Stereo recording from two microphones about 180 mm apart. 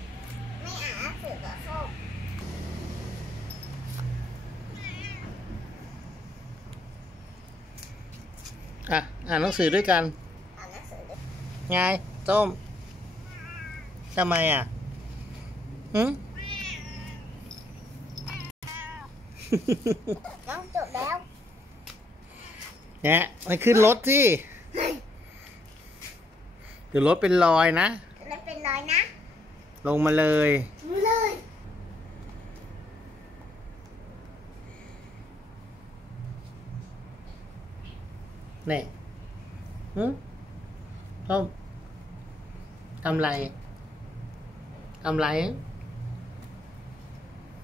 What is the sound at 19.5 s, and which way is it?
A woman's voice, 15° right (ahead or behind).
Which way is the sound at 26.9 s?
10° right (ahead or behind).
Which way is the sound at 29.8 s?
10° right (ahead or behind).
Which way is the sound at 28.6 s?
35° right (ahead or behind).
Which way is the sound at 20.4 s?
15° right (ahead or behind).